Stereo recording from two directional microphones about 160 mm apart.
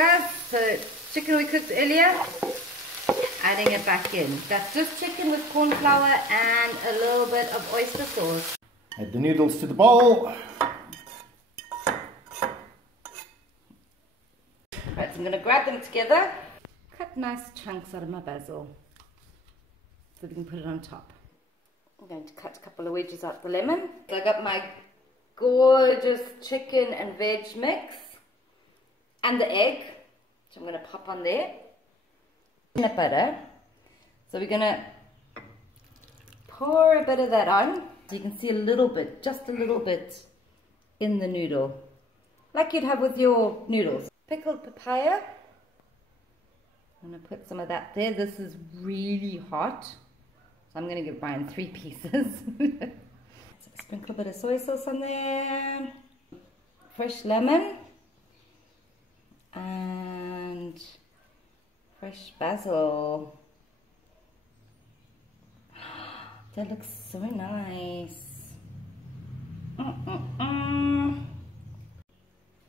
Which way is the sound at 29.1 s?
30° left (ahead or behind).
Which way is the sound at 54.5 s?
45° left (ahead or behind).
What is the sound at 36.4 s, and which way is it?
A woman's voice, 20° left (ahead or behind).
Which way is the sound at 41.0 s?
30° left (ahead or behind).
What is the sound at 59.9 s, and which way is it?
Music, 35° left (ahead or behind).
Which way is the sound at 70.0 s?
35° left (ahead or behind).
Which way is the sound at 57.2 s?
40° left (ahead or behind).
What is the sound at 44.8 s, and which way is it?
A woman's voice, 20° left (ahead or behind).